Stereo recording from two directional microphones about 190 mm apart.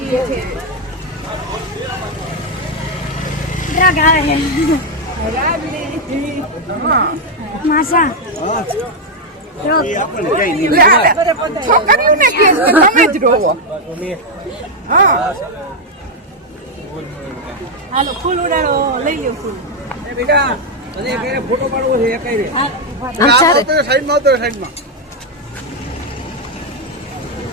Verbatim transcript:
માસા છોકરીઓને કે તમે જ રોવો. હા હાલો ફૂલ ઉડાડો, લઈ લો ફૂલ. એ બેટા તને કેરે ફોટો પાડવો છે કઈ રે? હા સાઈડમાં આવતો સાઈડમાં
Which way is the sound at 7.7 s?
50° left (ahead or behind).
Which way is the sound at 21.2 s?
55° right (ahead or behind).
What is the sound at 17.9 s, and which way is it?
A man's voice, 40° right (ahead or behind).